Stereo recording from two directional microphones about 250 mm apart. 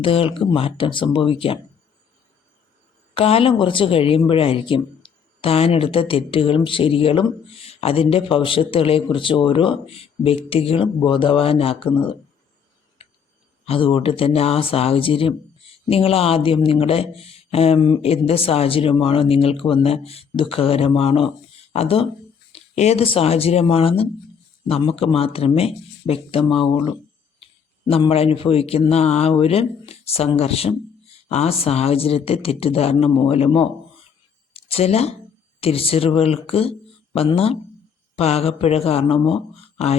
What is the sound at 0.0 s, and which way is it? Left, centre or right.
Speech, left.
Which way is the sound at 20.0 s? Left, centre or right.
Left.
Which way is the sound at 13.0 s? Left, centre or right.
Left.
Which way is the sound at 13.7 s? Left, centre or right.
Left.